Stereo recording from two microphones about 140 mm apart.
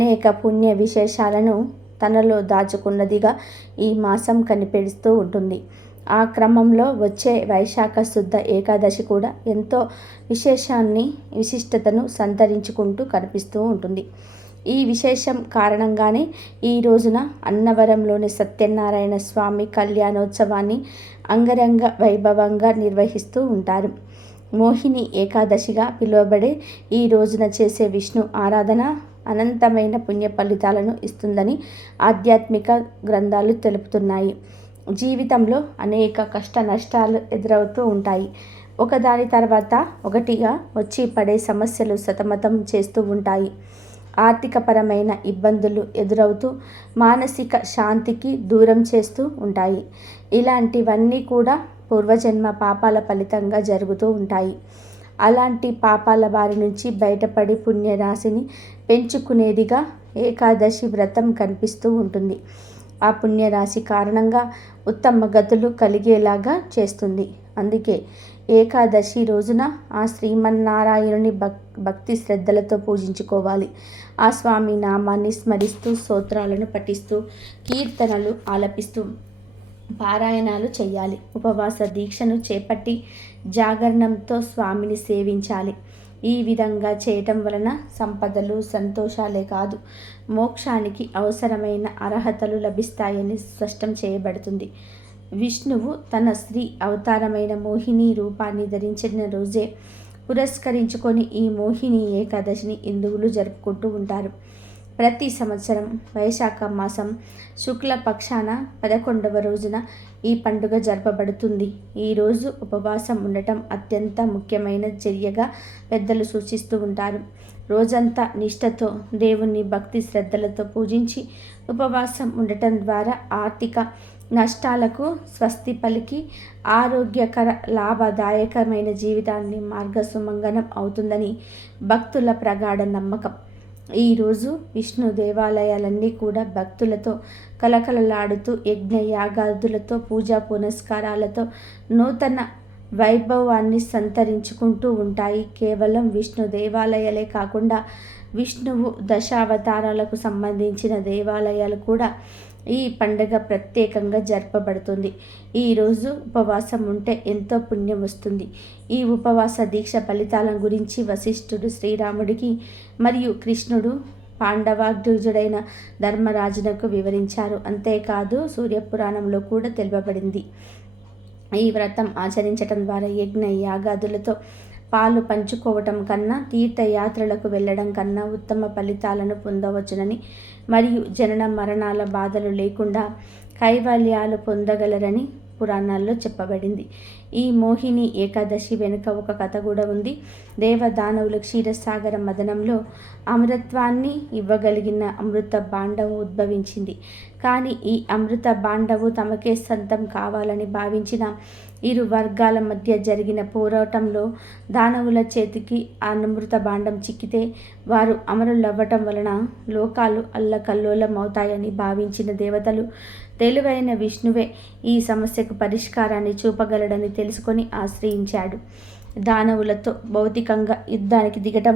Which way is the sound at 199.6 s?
15° right (ahead or behind).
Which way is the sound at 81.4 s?
10° right (ahead or behind).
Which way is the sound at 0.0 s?
25° right (ahead or behind).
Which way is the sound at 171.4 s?
15° right (ahead or behind).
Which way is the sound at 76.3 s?
60° right (ahead or behind).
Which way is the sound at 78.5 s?
45° right (ahead or behind).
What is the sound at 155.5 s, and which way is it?
A woman's voice, 20° right (ahead or behind).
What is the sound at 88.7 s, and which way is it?
A woman's voice, 20° right (ahead or behind).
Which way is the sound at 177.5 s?
20° right (ahead or behind).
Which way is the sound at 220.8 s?
20° right (ahead or behind).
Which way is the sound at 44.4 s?
25° right (ahead or behind).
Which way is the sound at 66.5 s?
25° right (ahead or behind).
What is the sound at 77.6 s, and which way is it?
A woman's voice, 30° right (ahead or behind).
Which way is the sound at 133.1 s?
20° right (ahead or behind).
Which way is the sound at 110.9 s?
20° right (ahead or behind).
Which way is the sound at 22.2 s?
30° right (ahead or behind).